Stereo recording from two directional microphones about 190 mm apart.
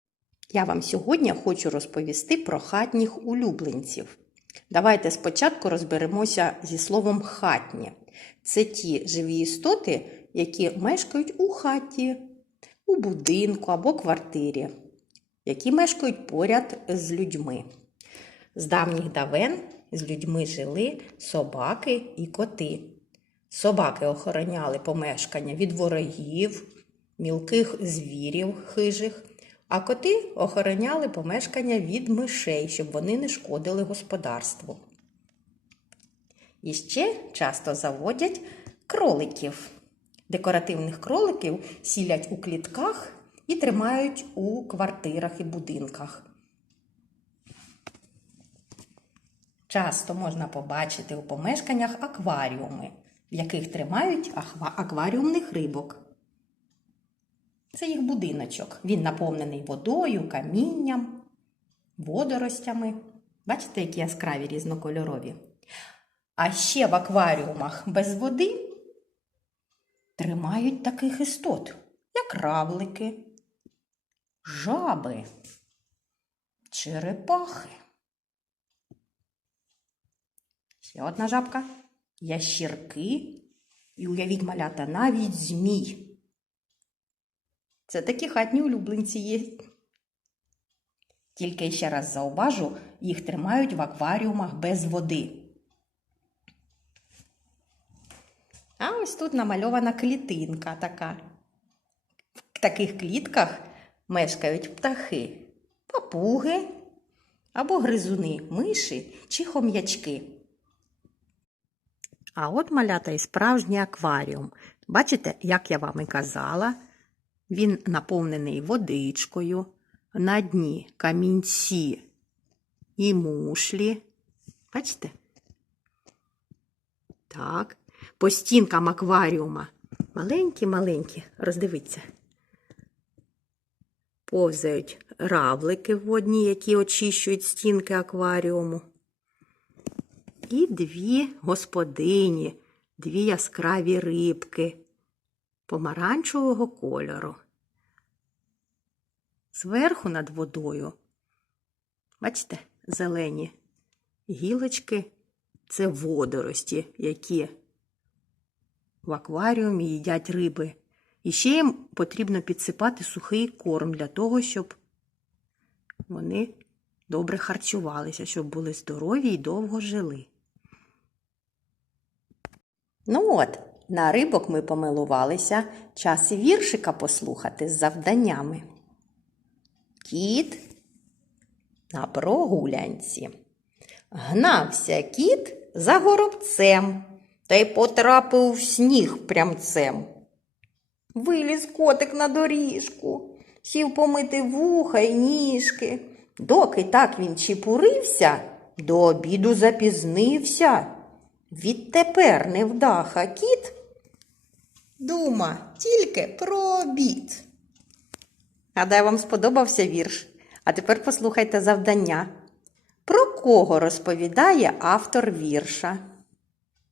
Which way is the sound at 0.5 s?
15° left (ahead or behind).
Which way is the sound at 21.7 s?
15° left (ahead or behind).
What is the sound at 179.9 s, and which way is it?
Speech, centre (ahead or behind).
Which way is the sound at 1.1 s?
5° left (ahead or behind).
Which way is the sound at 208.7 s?
5° left (ahead or behind).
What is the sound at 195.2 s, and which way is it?
Speech, 10° left (ahead or behind).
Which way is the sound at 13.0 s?
20° left (ahead or behind).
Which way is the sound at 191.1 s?
10° left (ahead or behind).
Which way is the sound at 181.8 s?
5° right (ahead or behind).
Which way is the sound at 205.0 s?
20° right (ahead or behind).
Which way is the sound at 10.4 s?
10° left (ahead or behind).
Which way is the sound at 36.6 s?
10° left (ahead or behind).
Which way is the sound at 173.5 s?
Centre (ahead or behind).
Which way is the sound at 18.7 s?
10° left (ahead or behind).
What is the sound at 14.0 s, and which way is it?
Speech, 10° left (ahead or behind).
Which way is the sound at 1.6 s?
15° left (ahead or behind).